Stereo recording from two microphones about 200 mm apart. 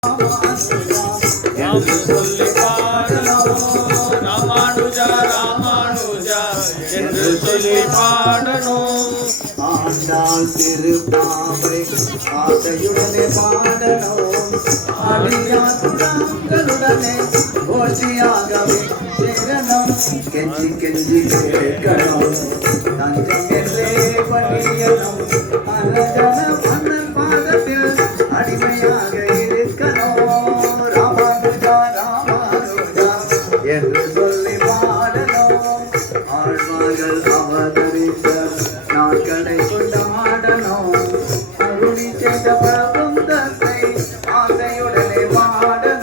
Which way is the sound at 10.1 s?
40° right (ahead or behind).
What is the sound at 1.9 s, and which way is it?
Music, 50° right (ahead or behind).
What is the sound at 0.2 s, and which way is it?
Music, 55° right (ahead or behind).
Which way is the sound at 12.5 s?
45° right (ahead or behind).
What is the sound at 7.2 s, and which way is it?
Music, 50° right (ahead or behind).